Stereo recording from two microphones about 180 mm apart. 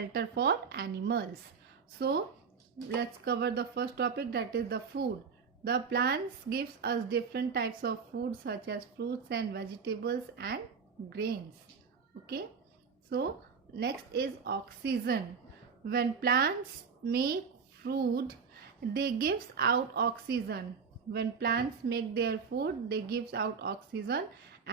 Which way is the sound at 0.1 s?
60° right (ahead or behind).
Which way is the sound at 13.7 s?
65° right (ahead or behind).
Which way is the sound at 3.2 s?
65° right (ahead or behind).